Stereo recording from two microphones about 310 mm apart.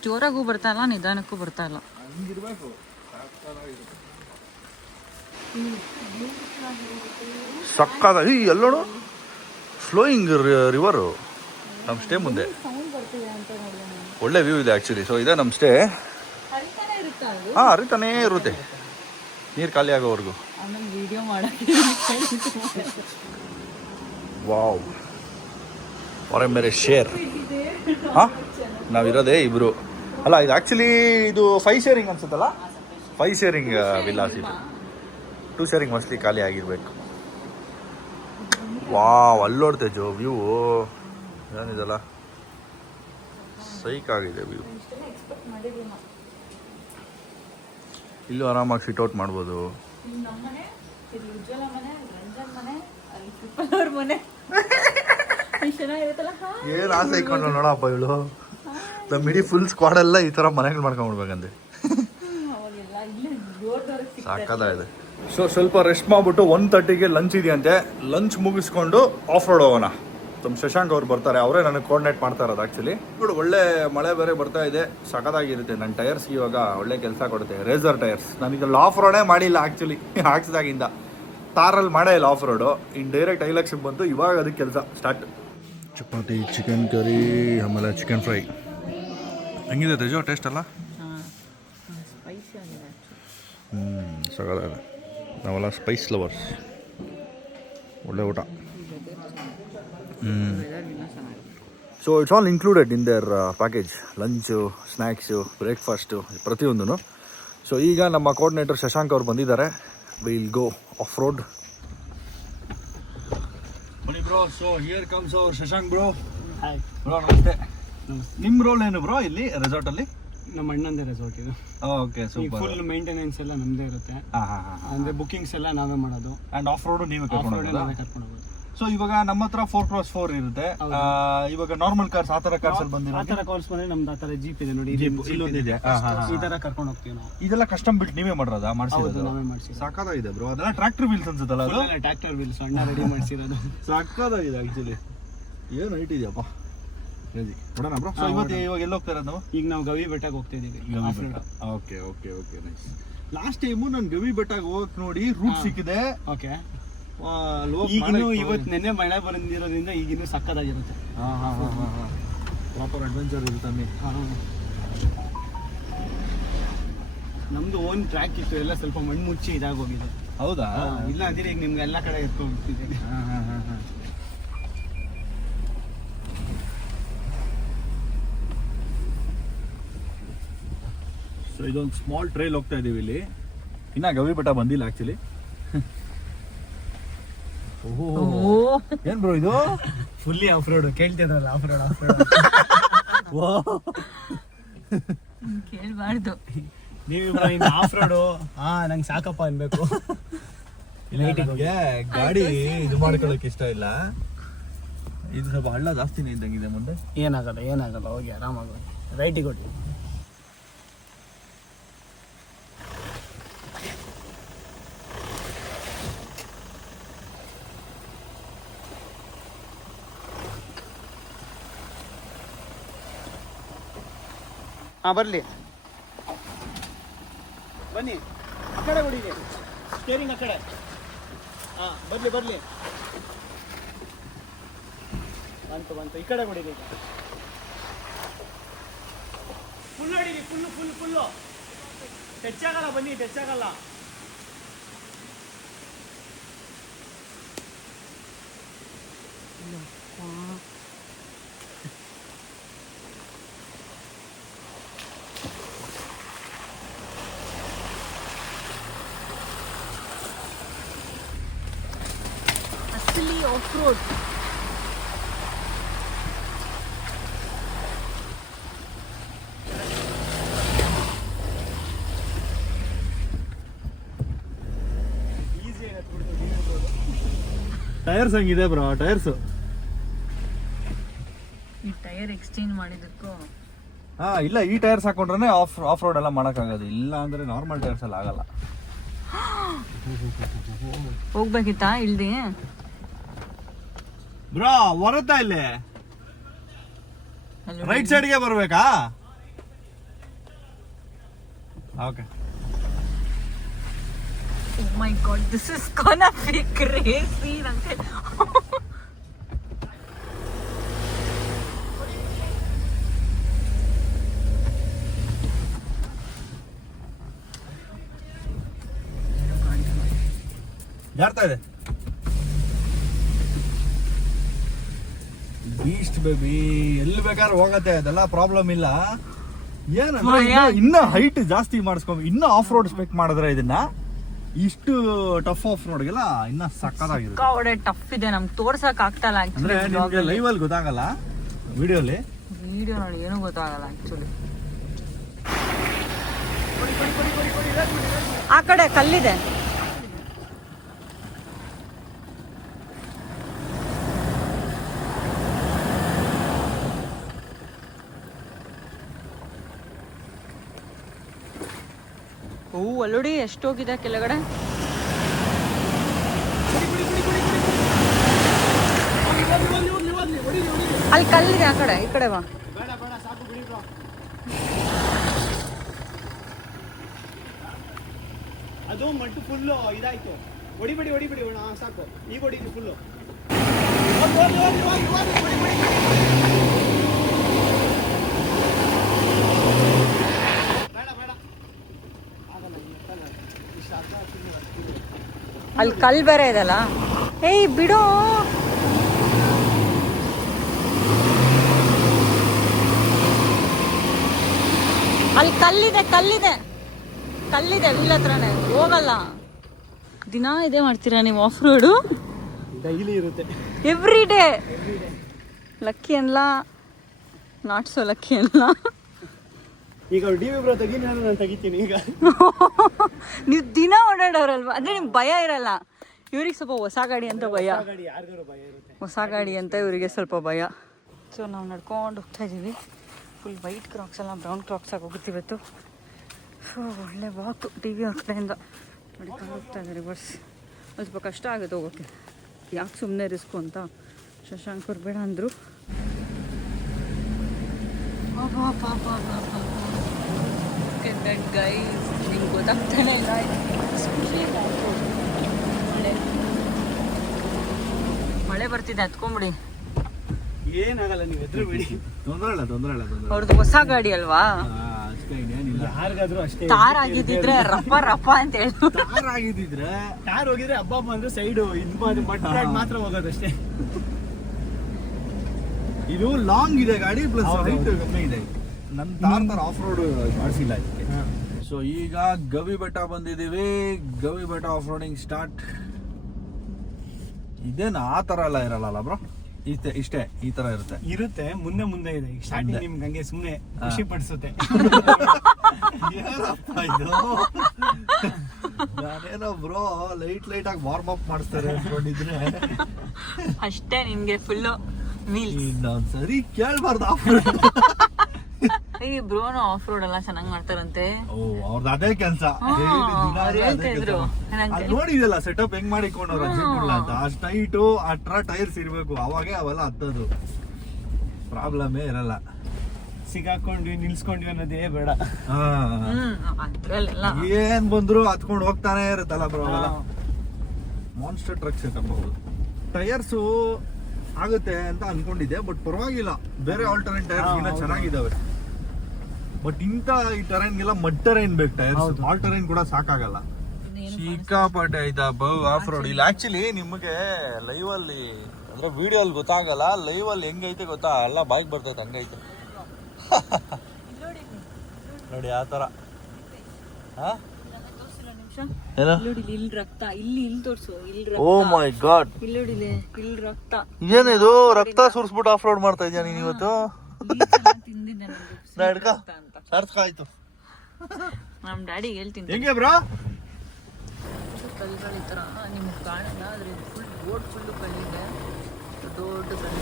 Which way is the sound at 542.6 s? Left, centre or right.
Centre.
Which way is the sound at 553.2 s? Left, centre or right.
Centre.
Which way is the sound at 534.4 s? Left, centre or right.
Centre.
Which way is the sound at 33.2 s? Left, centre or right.
Centre.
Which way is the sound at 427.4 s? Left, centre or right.
Centre.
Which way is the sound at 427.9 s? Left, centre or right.
Right.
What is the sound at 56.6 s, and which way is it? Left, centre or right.
Speech, centre.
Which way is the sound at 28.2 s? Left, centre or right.
Centre.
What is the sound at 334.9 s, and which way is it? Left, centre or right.
Speech, centre.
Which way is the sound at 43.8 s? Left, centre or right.
Centre.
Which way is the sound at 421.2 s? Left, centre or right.
Right.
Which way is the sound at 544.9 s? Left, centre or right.
Centre.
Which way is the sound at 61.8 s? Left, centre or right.
Centre.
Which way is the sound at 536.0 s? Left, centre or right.
Centre.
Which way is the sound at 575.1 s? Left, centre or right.
Centre.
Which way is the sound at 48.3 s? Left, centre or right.
Centre.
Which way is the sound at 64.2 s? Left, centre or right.
Centre.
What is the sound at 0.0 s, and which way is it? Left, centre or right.
Speech, centre.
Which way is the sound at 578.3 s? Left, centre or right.
Centre.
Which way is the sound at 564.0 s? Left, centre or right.
Centre.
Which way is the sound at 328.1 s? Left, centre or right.
Right.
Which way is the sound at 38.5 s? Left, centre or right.
Centre.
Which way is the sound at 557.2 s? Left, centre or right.
Centre.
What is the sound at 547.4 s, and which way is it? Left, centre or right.
A man's voice, centre.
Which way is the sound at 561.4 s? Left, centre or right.
Centre.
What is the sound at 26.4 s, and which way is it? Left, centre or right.
Speech, centre.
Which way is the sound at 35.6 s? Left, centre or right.
Centre.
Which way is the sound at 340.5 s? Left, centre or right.
Centre.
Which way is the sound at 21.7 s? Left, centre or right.
Centre.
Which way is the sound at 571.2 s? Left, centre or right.
Centre.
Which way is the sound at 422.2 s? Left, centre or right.
Centre.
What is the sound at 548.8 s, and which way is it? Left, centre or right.
Speech, left.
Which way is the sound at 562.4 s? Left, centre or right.
Left.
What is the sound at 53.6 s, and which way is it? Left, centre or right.
Snicker, centre.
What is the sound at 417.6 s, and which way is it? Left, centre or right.
Speech, centre.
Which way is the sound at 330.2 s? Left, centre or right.
Centre.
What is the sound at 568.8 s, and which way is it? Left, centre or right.
Speech, centre.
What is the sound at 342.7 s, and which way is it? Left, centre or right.
Speech, centre.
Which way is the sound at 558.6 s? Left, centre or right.
Centre.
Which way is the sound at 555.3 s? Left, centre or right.
Centre.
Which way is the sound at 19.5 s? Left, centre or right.
Centre.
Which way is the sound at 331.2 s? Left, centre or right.
Centre.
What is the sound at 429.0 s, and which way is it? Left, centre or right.
Speech, centre.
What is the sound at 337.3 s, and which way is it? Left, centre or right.
Speech, centre.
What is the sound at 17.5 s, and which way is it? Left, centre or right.
Speech, centre.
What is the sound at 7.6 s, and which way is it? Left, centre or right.
Speech, centre.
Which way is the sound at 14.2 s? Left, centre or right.
Centre.